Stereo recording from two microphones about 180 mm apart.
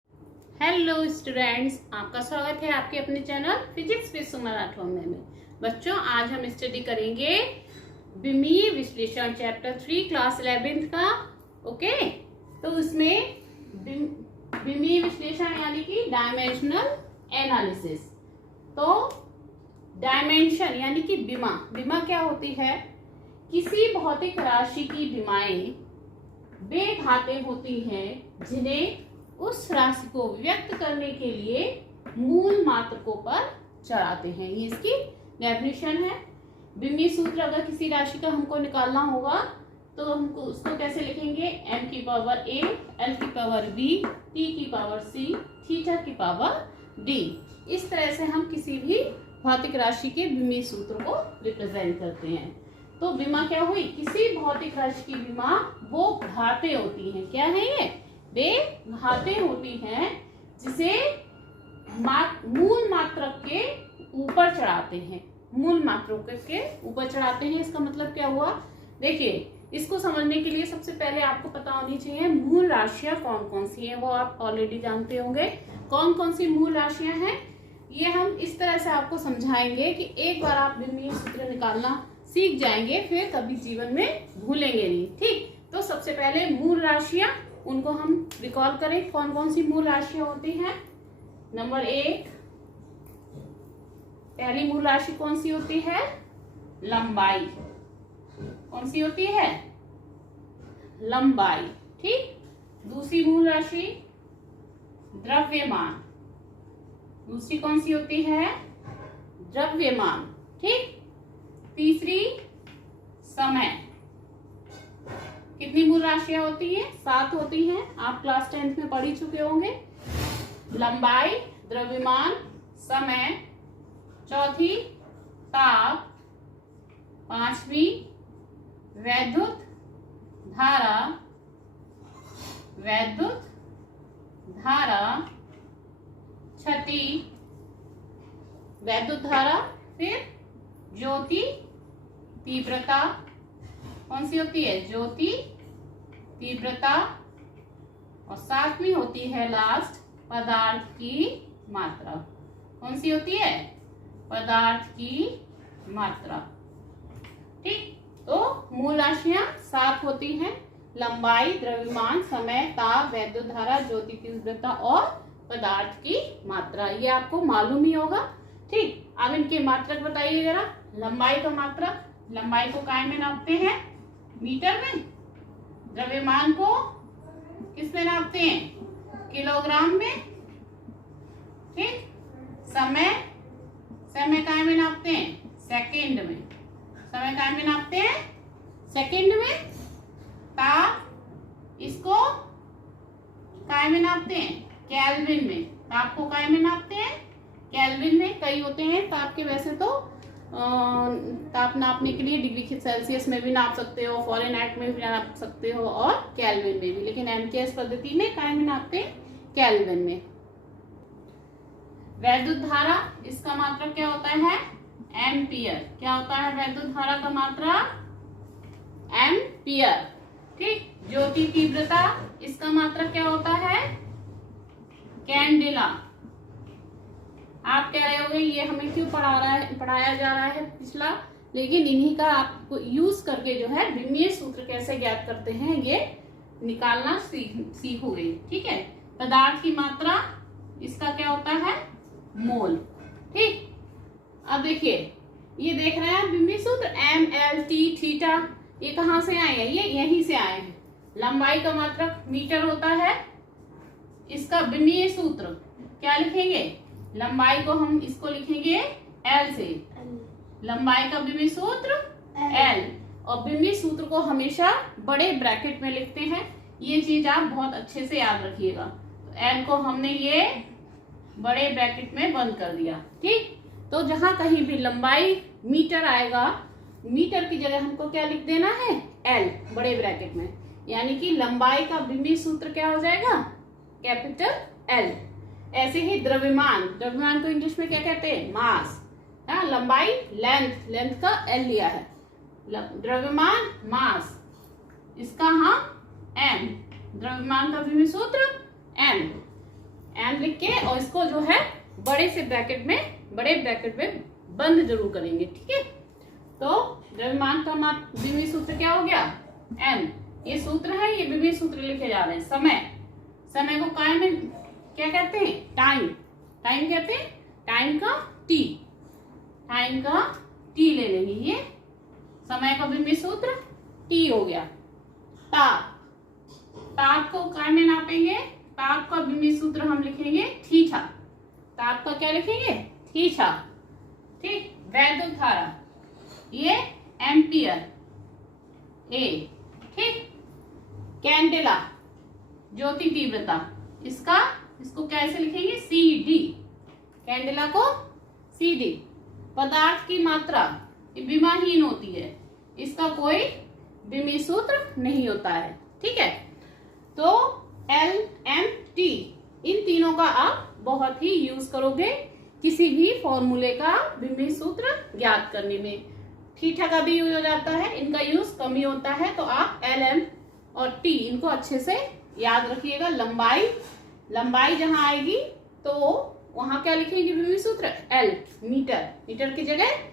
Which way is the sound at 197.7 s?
15° right (ahead or behind).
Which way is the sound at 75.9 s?
20° left (ahead or behind).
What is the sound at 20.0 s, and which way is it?
A woman's voice, 10° left (ahead or behind).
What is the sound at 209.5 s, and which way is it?
A woman's voice, 20° right (ahead or behind).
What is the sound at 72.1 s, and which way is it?
A woman's voice, 15° left (ahead or behind).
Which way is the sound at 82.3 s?
30° left (ahead or behind).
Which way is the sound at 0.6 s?
Centre (ahead or behind).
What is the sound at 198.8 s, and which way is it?
A woman's voice, 25° right (ahead or behind).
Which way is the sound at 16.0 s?
25° left (ahead or behind).